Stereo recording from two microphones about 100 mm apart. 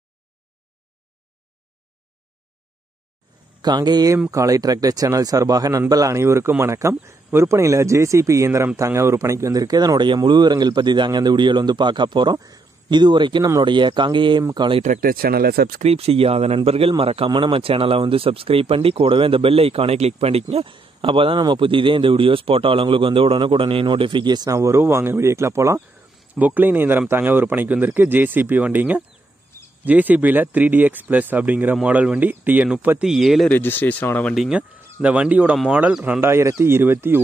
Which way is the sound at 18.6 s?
65° right (ahead or behind).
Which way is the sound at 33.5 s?
20° left (ahead or behind).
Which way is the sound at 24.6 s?
25° right (ahead or behind).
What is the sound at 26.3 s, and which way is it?
Speech, 15° right (ahead or behind).